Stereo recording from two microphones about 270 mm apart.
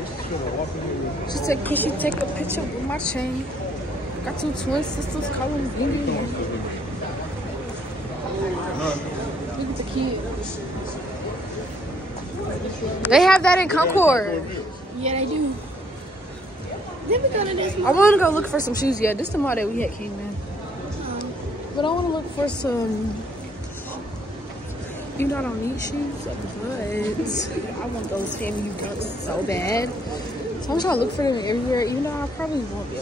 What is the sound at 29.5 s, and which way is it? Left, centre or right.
A woman's voice, centre.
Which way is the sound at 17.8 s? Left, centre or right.
Centre.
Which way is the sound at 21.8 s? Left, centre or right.
Centre.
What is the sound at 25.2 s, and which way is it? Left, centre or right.
Speech, centre.